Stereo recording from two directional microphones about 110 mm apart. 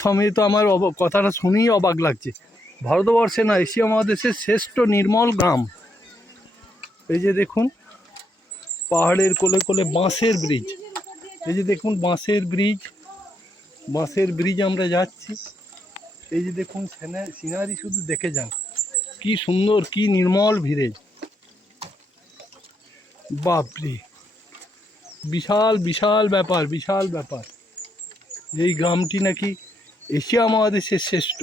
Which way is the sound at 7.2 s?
20° left (ahead or behind).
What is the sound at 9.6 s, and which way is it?
Speech, 55° left (ahead or behind).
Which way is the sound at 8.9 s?
20° left (ahead or behind).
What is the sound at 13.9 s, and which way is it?
Speech, 30° left (ahead or behind).